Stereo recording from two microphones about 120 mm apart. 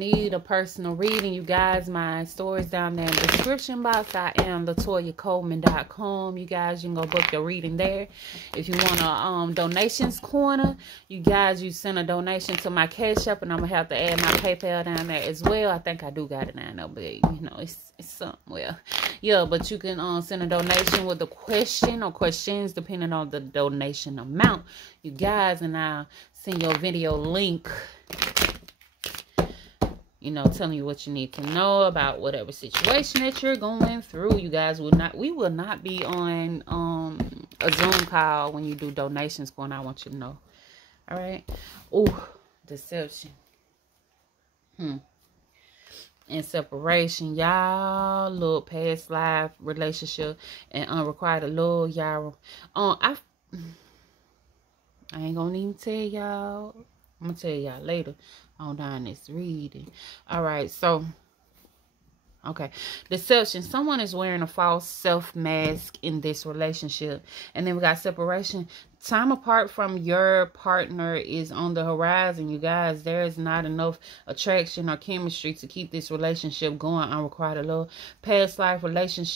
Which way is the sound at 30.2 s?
40° right (ahead or behind).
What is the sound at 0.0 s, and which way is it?
Speech, 35° right (ahead or behind).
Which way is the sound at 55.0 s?
25° right (ahead or behind).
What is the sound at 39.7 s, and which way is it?
Speech, 35° right (ahead or behind).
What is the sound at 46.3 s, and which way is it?
Speech, 30° right (ahead or behind).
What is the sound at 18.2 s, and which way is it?
Speech, 30° right (ahead or behind).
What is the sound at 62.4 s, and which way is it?
Speech, 25° right (ahead or behind).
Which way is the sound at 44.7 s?
15° right (ahead or behind).